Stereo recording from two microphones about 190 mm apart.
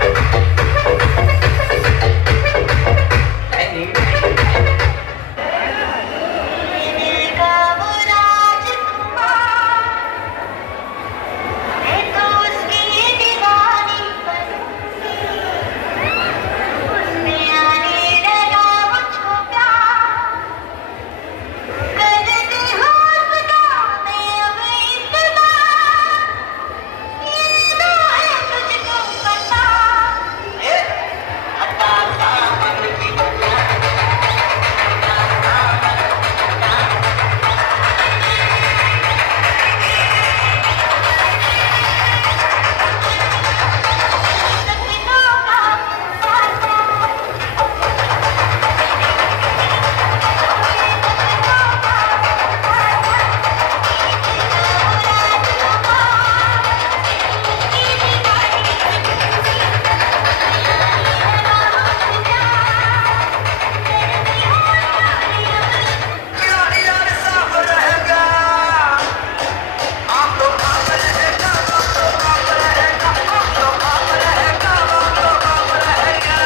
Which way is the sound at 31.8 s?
25° right (ahead or behind).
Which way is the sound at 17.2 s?
15° right (ahead or behind).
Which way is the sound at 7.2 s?
20° right (ahead or behind).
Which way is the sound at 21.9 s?
15° right (ahead or behind).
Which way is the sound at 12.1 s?
15° right (ahead or behind).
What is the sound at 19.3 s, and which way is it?
Music, 15° right (ahead or behind).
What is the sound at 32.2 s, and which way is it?
Music, 40° right (ahead or behind).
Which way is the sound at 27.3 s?
15° right (ahead or behind).